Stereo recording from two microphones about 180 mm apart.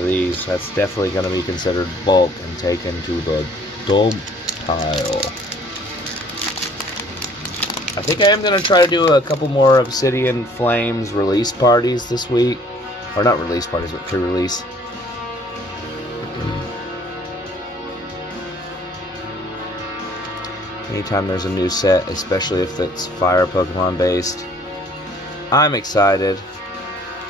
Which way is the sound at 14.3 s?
20° left (ahead or behind).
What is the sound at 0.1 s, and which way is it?
Speech, 10° left (ahead or behind).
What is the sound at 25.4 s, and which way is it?
Speech, 20° left (ahead or behind).